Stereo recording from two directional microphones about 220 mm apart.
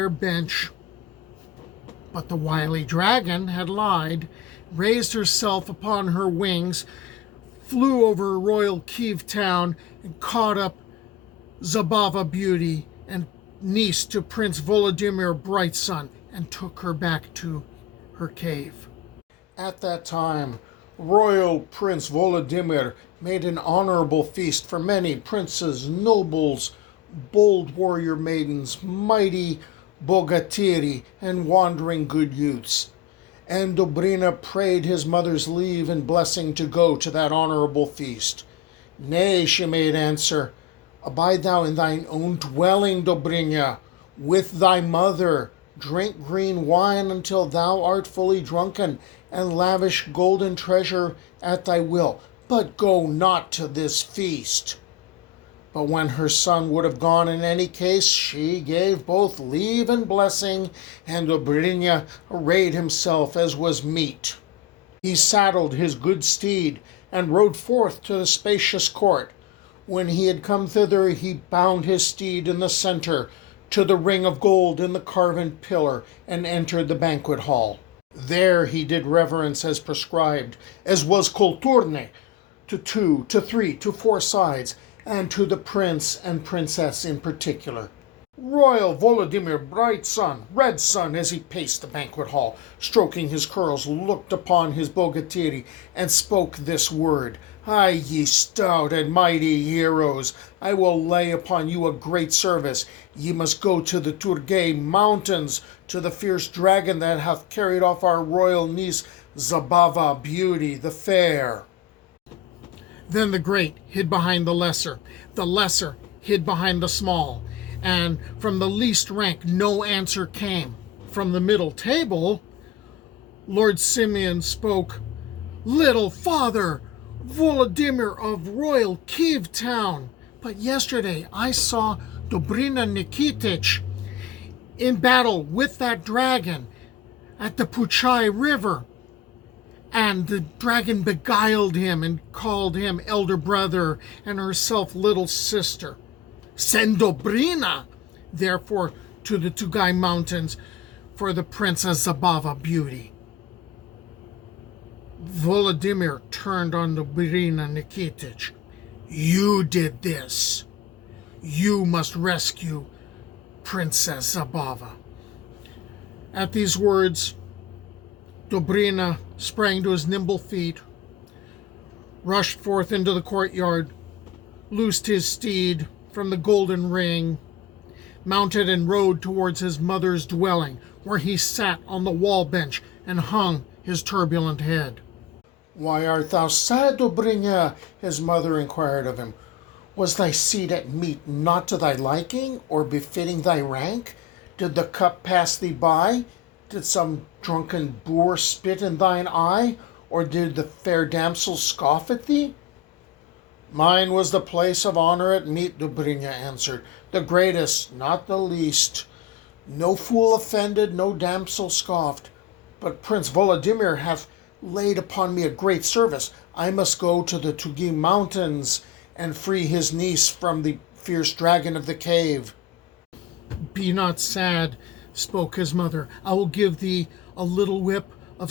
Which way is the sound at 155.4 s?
Centre (ahead or behind).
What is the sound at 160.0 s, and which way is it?
Speech, centre (ahead or behind).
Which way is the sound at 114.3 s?
Centre (ahead or behind).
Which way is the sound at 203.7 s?
35° left (ahead or behind).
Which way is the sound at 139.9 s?
Centre (ahead or behind).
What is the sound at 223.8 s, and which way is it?
Speech, 5° left (ahead or behind).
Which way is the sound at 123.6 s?
Centre (ahead or behind).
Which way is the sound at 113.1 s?
Centre (ahead or behind).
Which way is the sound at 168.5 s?
Centre (ahead or behind).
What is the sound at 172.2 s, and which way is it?
Speech, centre (ahead or behind).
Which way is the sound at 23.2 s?
45° left (ahead or behind).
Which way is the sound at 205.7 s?
35° left (ahead or behind).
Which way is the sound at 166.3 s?
Centre (ahead or behind).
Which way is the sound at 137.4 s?
Centre (ahead or behind).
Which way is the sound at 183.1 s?
Centre (ahead or behind).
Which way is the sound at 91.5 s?
35° left (ahead or behind).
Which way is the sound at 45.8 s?
45° left (ahead or behind).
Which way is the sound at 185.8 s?
40° left (ahead or behind).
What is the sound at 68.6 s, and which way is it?
Speech, 40° left (ahead or behind).